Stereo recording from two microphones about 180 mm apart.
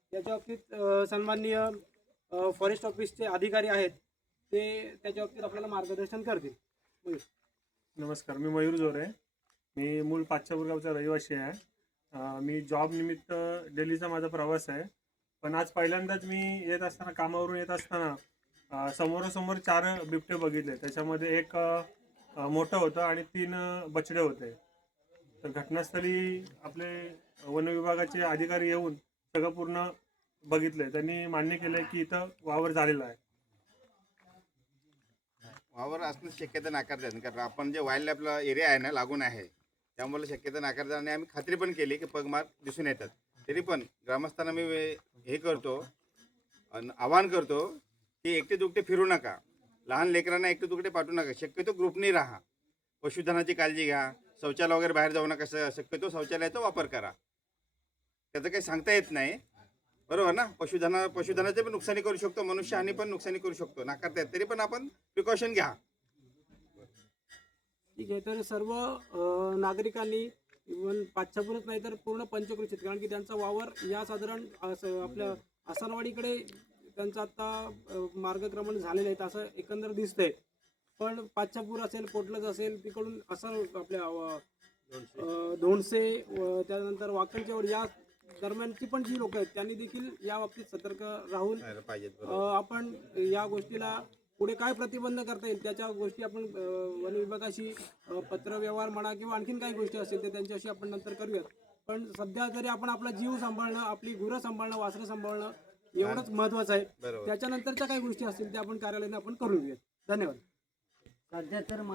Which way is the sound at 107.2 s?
15° right (ahead or behind).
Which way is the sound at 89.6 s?
20° right (ahead or behind).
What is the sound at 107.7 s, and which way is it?
A man's voice, 20° right (ahead or behind).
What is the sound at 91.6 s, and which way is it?
A man's voice, 5° right (ahead or behind).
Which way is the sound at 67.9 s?
20° right (ahead or behind).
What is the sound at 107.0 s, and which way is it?
Speech, 5° right (ahead or behind).